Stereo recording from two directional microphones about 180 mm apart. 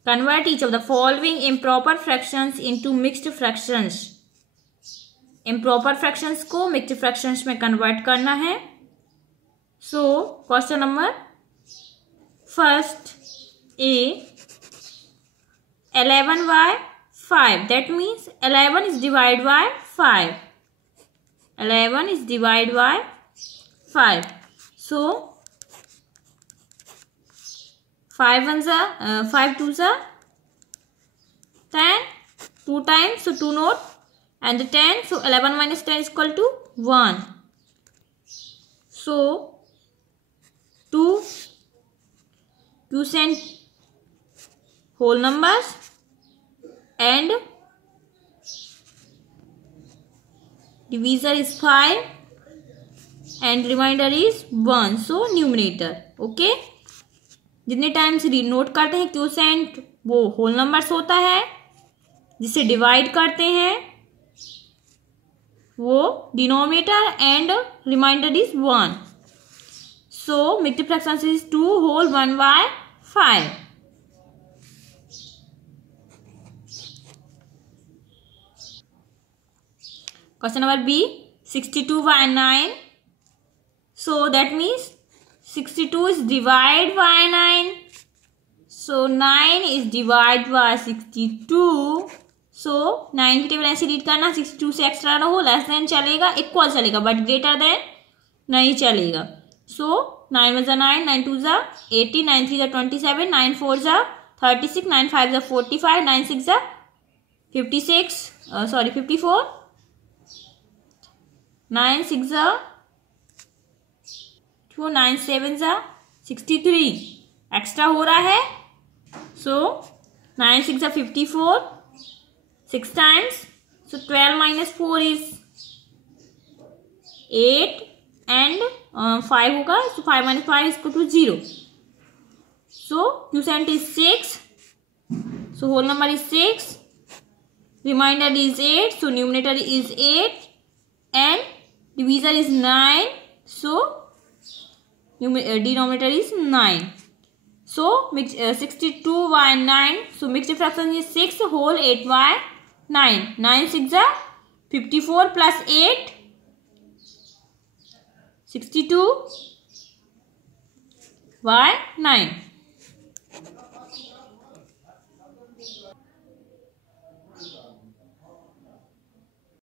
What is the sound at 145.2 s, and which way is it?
A woman's voice, 15° right (ahead or behind).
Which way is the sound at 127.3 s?
20° right (ahead or behind).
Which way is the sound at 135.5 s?
20° right (ahead or behind).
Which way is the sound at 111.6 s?
15° right (ahead or behind).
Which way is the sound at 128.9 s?
20° right (ahead or behind).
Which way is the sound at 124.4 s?
15° right (ahead or behind).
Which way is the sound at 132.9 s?
20° right (ahead or behind).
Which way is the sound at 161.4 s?
15° right (ahead or behind).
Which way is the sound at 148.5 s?
15° right (ahead or behind).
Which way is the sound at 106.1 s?
15° right (ahead or behind).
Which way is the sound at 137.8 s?
20° right (ahead or behind).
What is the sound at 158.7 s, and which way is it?
A woman's voice, 15° right (ahead or behind).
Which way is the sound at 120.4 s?
15° right (ahead or behind).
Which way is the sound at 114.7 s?
15° right (ahead or behind).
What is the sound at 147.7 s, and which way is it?
A woman's voice, 15° right (ahead or behind).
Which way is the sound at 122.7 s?
15° right (ahead or behind).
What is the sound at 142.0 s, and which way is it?
A woman's voice, 20° right (ahead or behind).